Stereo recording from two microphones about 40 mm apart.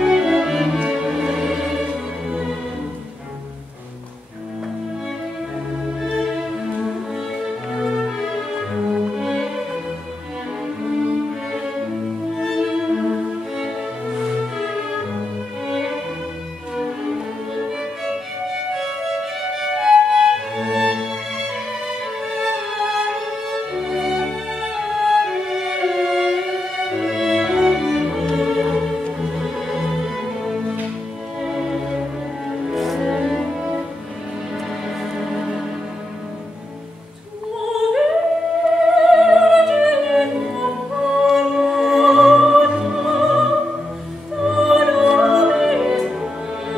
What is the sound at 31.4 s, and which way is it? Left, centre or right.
Music, centre.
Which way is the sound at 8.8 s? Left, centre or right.
Right.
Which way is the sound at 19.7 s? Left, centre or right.
Centre.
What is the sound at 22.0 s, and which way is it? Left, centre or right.
Music, centre.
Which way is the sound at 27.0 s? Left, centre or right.
Centre.